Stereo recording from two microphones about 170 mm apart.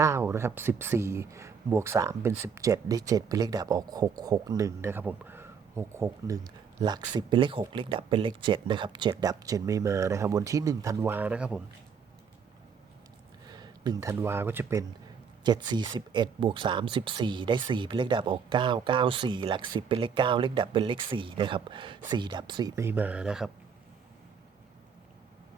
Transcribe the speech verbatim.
เก้านะครับสิบสี่บวกสามเป็นสิบเจ็ดได้เจ็ดเป็นเลขดับออกหก หก หนึ่งนะครับผมหก หก หนึ่งหลักสิบเป็นเลขหกเลขดับเป็นเลขเจ็ดนะครับเจ็ดดับเจ็ดไม่มานะครับวันที่หนึ่งธันวานะครับผมหนึ่งธันวาก็จะเป็นเจ็ด สี่ สิบเอ็ดบวกสาม สิบสี่ได้สี่เป็นเลขดับออกเก้า เก้า สี่หลักสิบเป็นเลขเก้าเลขดับเป็นเลขสี่นะครับสี่ดับสี่ไม่มานะครับ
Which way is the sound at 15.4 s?
25° right (ahead or behind).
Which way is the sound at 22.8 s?
10° right (ahead or behind).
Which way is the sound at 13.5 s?
25° right (ahead or behind).